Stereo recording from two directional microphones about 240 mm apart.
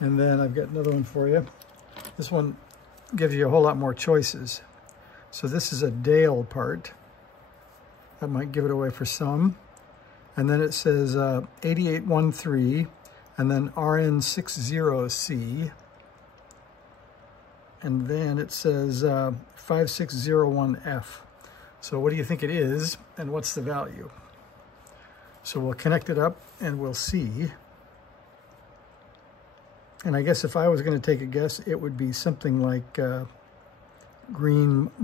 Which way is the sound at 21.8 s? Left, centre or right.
Centre.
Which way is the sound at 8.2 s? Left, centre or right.
Centre.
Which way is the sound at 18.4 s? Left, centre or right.
Left.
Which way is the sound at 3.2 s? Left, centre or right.
Centre.